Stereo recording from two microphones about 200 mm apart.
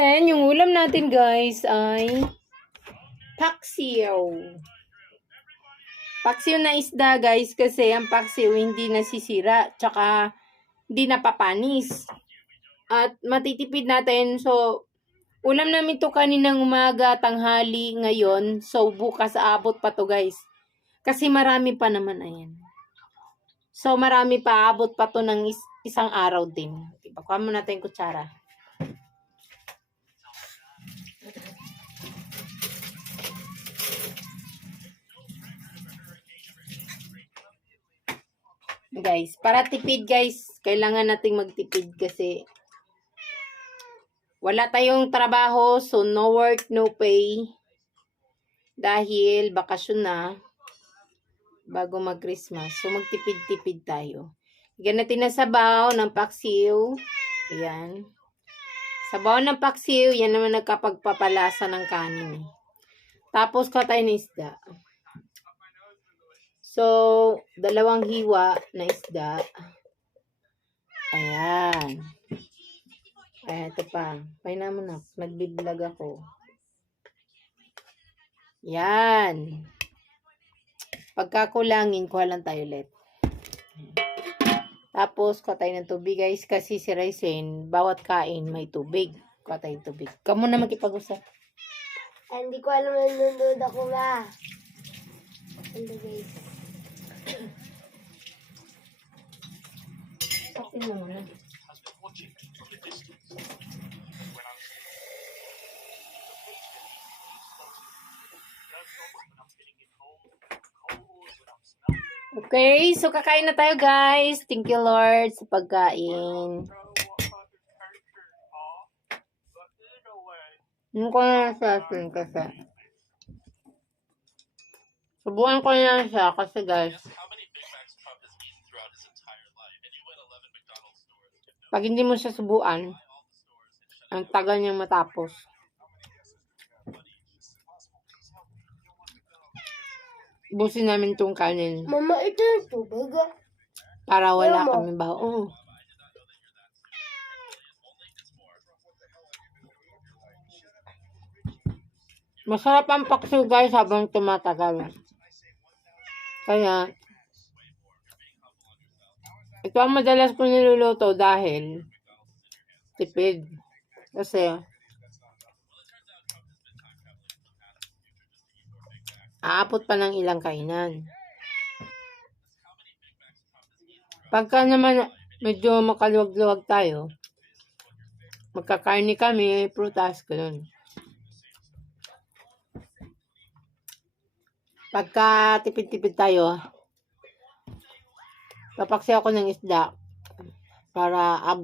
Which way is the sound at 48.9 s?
Centre (ahead or behind).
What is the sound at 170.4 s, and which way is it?
Speech, centre (ahead or behind).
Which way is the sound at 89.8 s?
10° right (ahead or behind).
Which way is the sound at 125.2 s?
Centre (ahead or behind).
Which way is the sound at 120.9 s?
5° left (ahead or behind).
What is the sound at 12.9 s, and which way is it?
Speech, centre (ahead or behind).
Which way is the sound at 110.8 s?
20° left (ahead or behind).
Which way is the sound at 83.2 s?
55° right (ahead or behind).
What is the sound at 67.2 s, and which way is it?
Speech, 5° left (ahead or behind).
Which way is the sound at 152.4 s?
Centre (ahead or behind).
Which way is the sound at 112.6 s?
Centre (ahead or behind).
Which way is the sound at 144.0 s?
5° right (ahead or behind).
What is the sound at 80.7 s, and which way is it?
A woman's voice, centre (ahead or behind).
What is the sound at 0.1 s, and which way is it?
Speech, 10° right (ahead or behind).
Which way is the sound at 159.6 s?
5° left (ahead or behind).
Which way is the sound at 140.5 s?
Centre (ahead or behind).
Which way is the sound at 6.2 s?
5° right (ahead or behind).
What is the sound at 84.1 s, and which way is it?
Cowbell, 50° right (ahead or behind).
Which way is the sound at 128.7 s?
20° left (ahead or behind).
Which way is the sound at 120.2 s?
15° left (ahead or behind).